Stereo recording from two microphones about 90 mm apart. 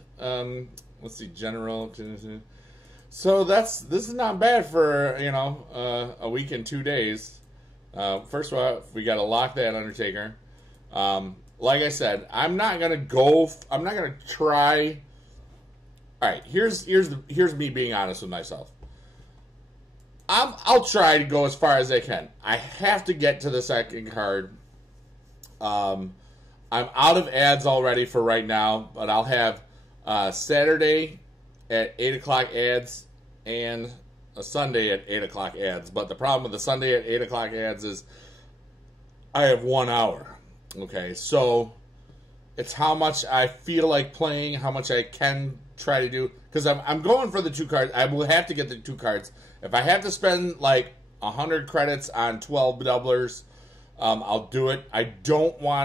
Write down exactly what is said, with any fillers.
Um, let's see, general. So that's this is not bad for, you know, uh, a week and two days. Uh, first of all, we got to lock that Undertaker. Um, like I said, I'm not gonna go. I'm not gonna try. All right, here's here's the here's me being honest with myself. I'm I'll try to go as far as I can. I have to get to the second card. Um, I'm out of ads already for right now, but I'll have uh, Saturday at eight o'clock ads and a Sunday at eight o'clock ads. But the problem with the Sunday at eight o'clock ads is I have one hour. Okay, so it's how much I feel like playing, how much I can try to do. Because I'm, I'm going for the two cards. I will have to get the two cards. If I have to spend like one hundred credits on twelve doublers, um, I'll do it. I don't want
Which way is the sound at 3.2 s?
25° right (ahead or behind).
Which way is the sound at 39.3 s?
30° right (ahead or behind).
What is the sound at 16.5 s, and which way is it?
Speech, 30° right (ahead or behind).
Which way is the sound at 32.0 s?
30° right (ahead or behind).